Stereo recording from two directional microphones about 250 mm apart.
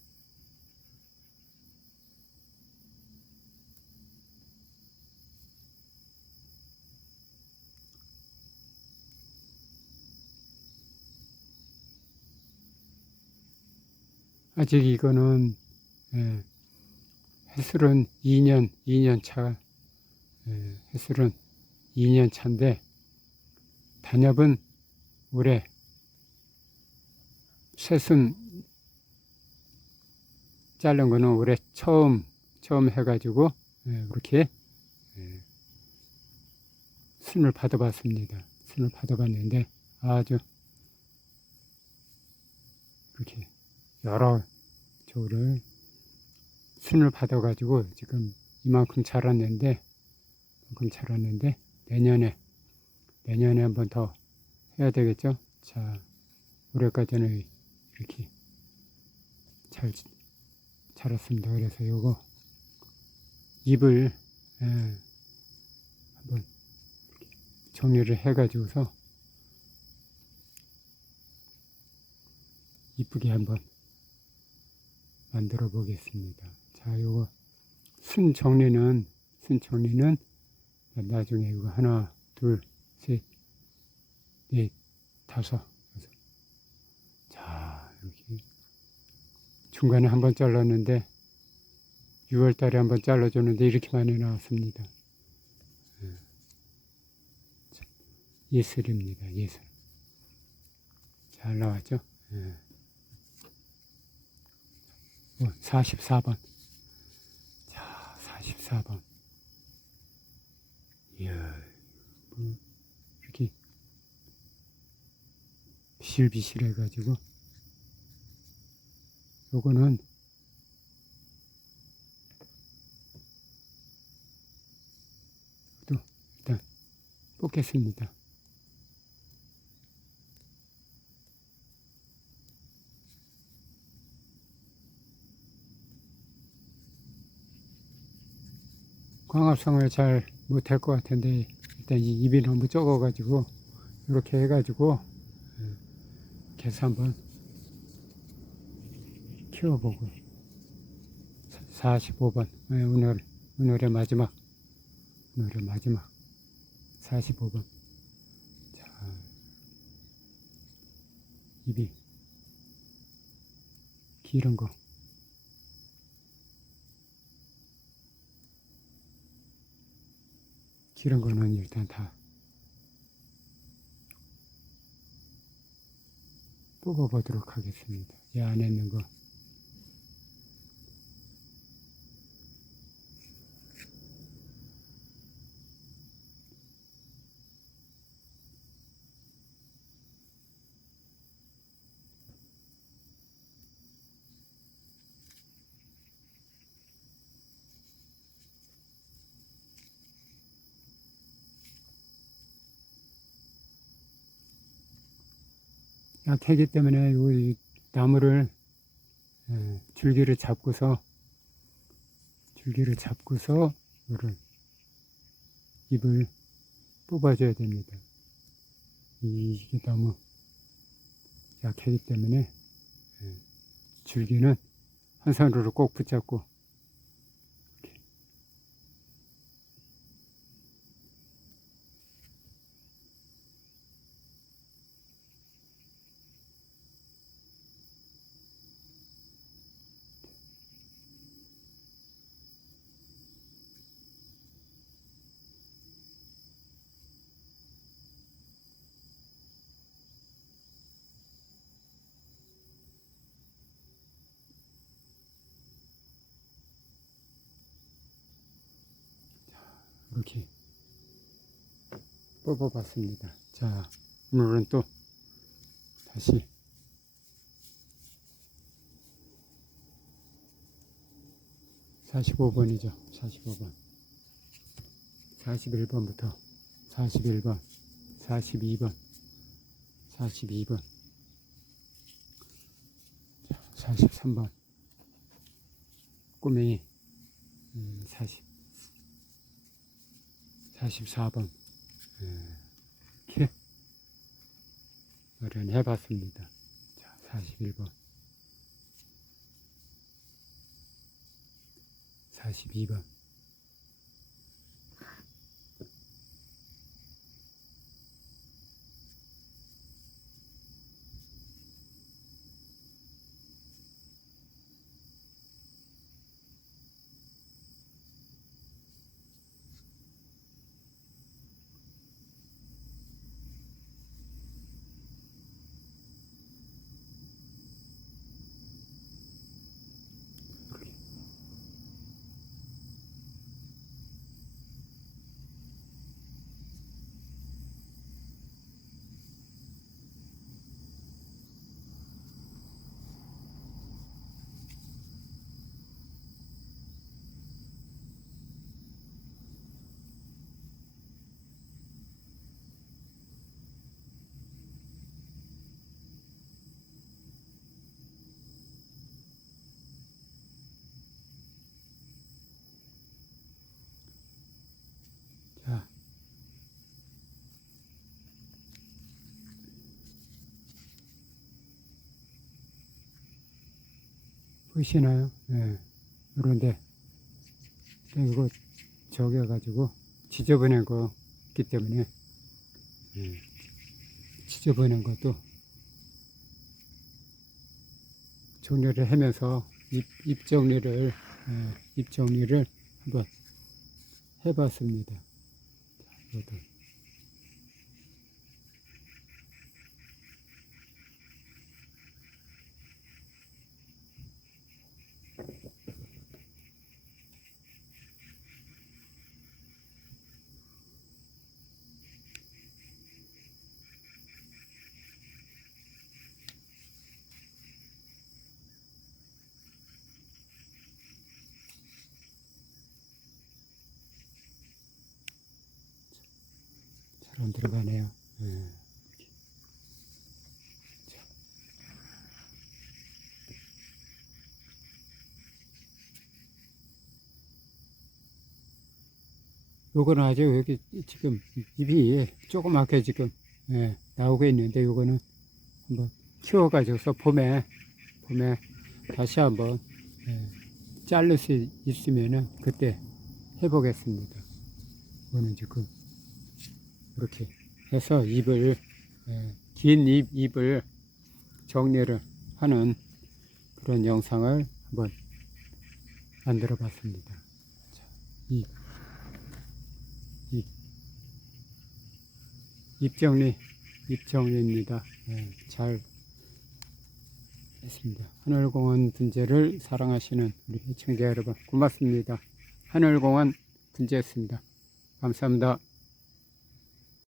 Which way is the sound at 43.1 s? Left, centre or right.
Centre.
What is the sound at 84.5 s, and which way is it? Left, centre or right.
Speech, centre.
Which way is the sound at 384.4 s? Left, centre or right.
Right.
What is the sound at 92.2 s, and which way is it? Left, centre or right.
Cricket, centre.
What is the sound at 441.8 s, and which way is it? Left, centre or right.
Speech, centre.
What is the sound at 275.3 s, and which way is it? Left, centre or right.
Cricket, centre.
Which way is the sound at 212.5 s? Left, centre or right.
Centre.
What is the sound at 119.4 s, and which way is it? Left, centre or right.
Speech, centre.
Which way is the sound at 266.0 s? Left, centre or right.
Centre.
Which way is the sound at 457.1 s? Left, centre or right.
Centre.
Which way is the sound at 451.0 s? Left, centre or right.
Right.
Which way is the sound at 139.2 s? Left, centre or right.
Centre.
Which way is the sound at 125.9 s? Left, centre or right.
Centre.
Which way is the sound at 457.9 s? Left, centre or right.
Right.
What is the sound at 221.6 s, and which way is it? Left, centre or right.
Speech, centre.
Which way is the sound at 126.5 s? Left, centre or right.
Centre.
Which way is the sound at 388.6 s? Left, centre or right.
Centre.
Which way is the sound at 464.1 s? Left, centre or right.
Right.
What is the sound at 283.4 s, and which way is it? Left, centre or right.
Speech, centre.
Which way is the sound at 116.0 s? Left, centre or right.
Centre.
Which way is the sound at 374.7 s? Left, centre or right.
Centre.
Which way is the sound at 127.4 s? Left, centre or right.
Centre.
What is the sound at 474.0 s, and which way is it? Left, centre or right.
Cricket, centre.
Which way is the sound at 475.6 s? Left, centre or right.
Centre.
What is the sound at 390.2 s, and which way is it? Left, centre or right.
Speech, right.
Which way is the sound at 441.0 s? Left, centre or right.
Right.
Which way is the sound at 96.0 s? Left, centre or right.
Centre.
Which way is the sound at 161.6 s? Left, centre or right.
Centre.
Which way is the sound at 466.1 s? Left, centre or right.
Centre.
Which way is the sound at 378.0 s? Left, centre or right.
Centre.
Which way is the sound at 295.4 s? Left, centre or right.
Centre.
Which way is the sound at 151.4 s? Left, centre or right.
Centre.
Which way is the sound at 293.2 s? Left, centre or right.
Centre.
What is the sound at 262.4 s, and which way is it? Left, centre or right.
Cricket, centre.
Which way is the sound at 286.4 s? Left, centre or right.
Centre.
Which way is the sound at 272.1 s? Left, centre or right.
Centre.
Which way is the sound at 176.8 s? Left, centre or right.
Centre.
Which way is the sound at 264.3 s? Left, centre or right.
Centre.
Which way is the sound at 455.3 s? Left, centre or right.
Centre.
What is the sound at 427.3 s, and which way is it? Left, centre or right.
Speech, centre.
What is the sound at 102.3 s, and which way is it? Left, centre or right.
Cricket, centre.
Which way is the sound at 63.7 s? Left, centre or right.
Centre.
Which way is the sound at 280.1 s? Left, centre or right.
Centre.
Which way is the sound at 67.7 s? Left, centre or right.
Centre.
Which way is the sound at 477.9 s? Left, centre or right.
Right.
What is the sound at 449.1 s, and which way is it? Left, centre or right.
Speech, right.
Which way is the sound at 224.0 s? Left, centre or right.
Centre.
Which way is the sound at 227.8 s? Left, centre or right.
Centre.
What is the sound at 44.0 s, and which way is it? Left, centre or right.
Speech, centre.